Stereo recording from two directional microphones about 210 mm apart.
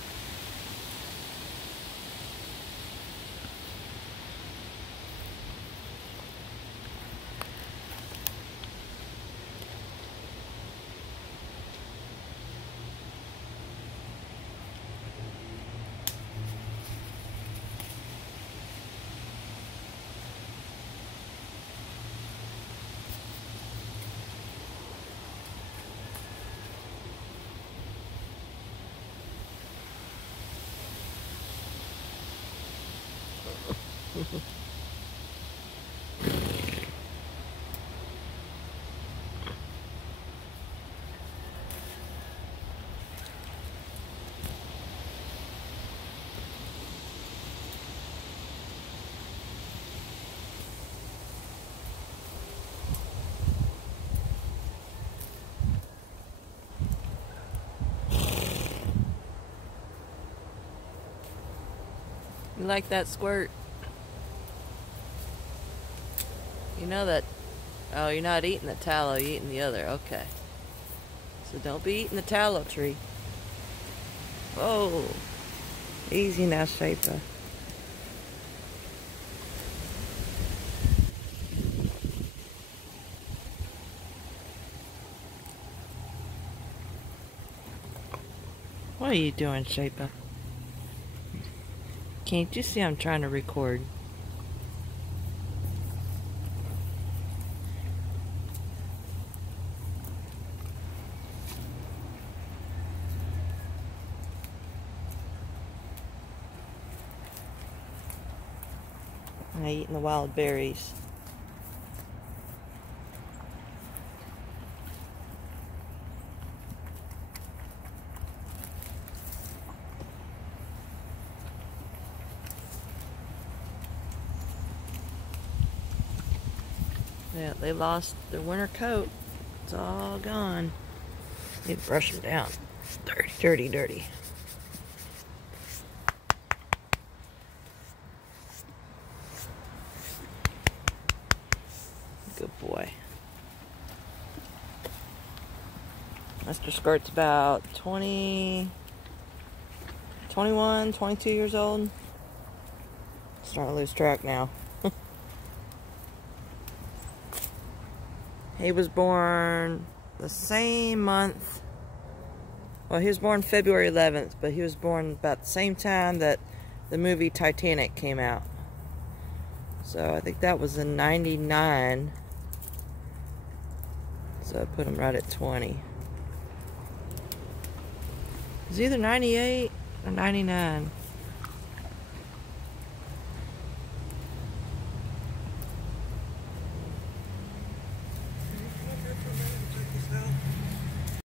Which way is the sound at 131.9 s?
10° right (ahead or behind).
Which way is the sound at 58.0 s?
35° left (ahead or behind).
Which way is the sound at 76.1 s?
5° left (ahead or behind).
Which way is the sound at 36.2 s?
45° left (ahead or behind).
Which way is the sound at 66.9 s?
Centre (ahead or behind).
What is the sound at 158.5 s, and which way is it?
Speech, 15° left (ahead or behind).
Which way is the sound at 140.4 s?
5° left (ahead or behind).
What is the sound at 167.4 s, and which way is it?
Speech, 15° left (ahead or behind).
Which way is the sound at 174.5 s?
15° left (ahead or behind).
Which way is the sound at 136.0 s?
10° left (ahead or behind).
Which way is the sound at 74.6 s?
5° left (ahead or behind).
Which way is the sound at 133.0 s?
Centre (ahead or behind).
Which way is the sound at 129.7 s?
5° right (ahead or behind).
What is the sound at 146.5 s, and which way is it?
Speech, 10° left (ahead or behind).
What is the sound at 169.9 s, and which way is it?
Speech, 15° left (ahead or behind).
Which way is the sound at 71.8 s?
5° left (ahead or behind).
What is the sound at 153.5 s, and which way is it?
Speech, 15° left (ahead or behind).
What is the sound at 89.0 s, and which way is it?
Speech, centre (ahead or behind).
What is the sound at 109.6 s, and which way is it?
Speech, 10° left (ahead or behind).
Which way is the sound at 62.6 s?
Centre (ahead or behind).